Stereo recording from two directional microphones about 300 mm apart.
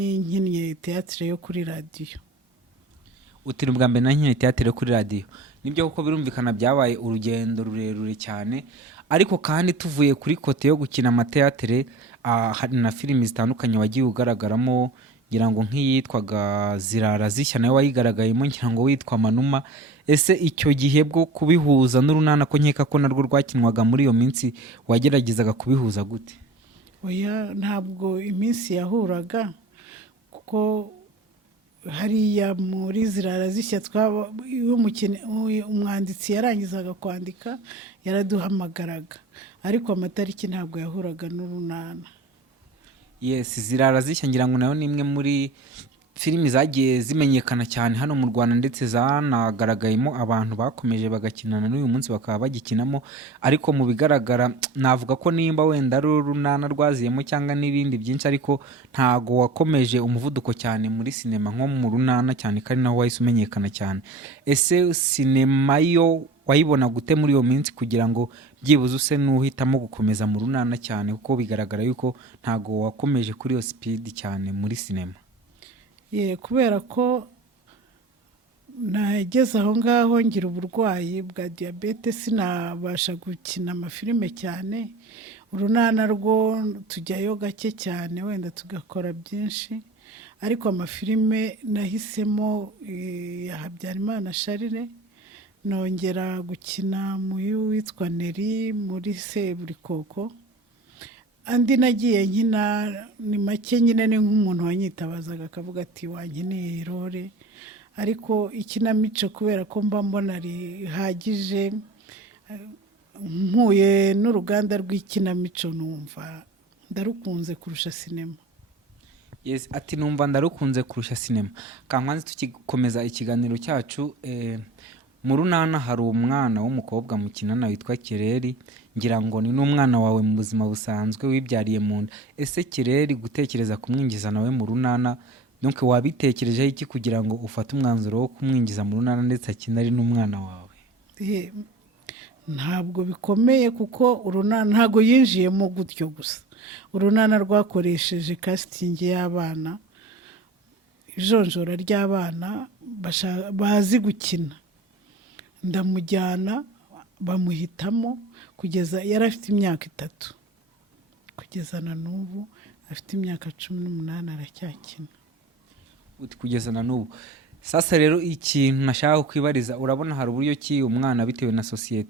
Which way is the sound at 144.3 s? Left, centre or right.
Centre.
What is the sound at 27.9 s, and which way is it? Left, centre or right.
Speech, centre.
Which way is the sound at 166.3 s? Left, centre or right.
Centre.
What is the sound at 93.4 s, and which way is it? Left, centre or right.
Speech, centre.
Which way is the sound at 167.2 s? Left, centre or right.
Centre.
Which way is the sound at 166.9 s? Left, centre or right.
Right.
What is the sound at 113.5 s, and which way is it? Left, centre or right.
Speech, centre.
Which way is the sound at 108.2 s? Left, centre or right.
Centre.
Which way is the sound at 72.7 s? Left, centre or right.
Right.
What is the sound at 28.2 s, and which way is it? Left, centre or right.
Speech, centre.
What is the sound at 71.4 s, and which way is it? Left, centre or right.
Speech, centre.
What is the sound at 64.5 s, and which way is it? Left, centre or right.
Speech, centre.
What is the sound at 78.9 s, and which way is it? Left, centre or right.
Speech, centre.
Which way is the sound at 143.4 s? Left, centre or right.
Centre.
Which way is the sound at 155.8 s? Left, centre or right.
Centre.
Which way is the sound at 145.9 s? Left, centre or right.
Centre.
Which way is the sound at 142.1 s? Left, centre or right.
Centre.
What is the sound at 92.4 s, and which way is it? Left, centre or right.
Speech, right.